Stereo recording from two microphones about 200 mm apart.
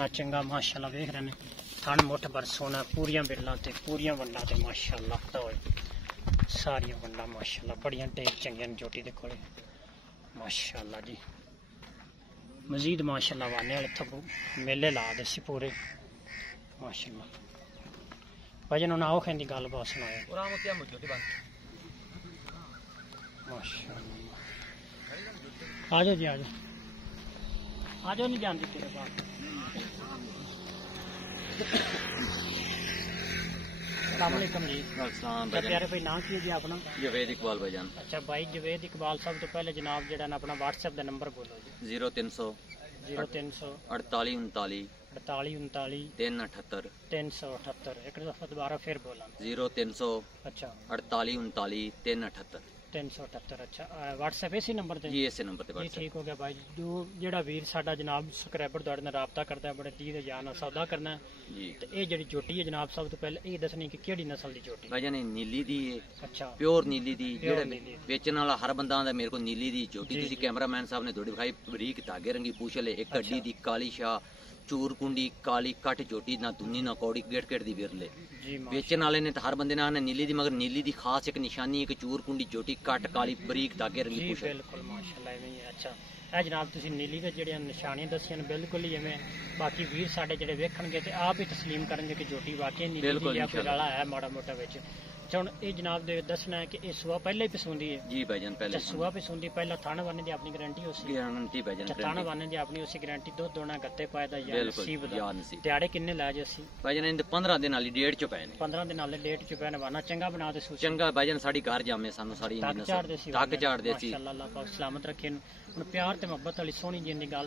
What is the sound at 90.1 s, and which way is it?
Speech, 5° right (ahead or behind).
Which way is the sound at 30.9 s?
10° right (ahead or behind).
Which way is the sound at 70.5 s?
Centre (ahead or behind).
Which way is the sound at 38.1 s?
10° right (ahead or behind).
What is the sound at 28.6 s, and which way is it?
Speech, 55° left (ahead or behind).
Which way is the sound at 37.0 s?
Centre (ahead or behind).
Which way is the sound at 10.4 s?
Centre (ahead or behind).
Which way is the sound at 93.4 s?
5° left (ahead or behind).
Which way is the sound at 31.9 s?
10° left (ahead or behind).